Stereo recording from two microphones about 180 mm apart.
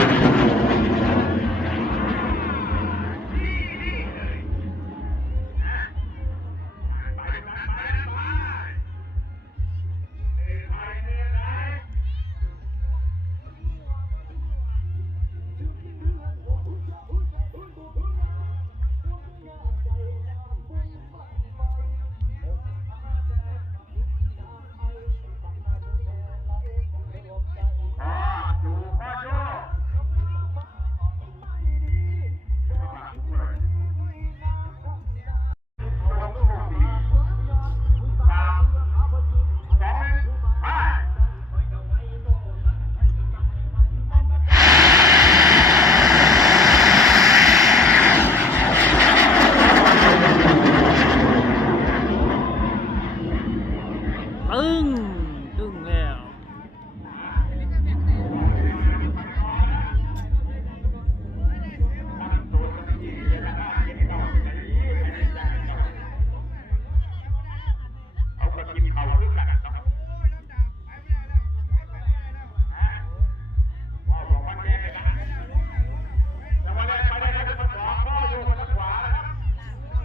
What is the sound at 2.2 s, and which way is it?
Music, 55° left (ahead or behind).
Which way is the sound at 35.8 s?
Centre (ahead or behind).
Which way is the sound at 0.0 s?
5° left (ahead or behind).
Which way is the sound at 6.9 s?
60° left (ahead or behind).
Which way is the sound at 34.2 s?
40° right (ahead or behind).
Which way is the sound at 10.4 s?
60° left (ahead or behind).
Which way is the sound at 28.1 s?
25° left (ahead or behind).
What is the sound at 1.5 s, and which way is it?
Vehicle, centre (ahead or behind).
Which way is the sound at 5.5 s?
55° left (ahead or behind).